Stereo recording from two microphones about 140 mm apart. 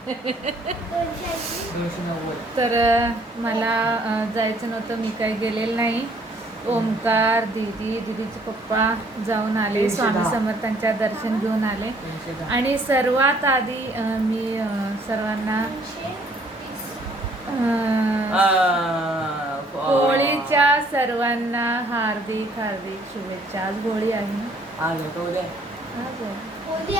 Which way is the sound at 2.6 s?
20° right (ahead or behind).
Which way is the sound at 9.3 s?
20° right (ahead or behind).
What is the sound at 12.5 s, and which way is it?
A woman's voice, 15° right (ahead or behind).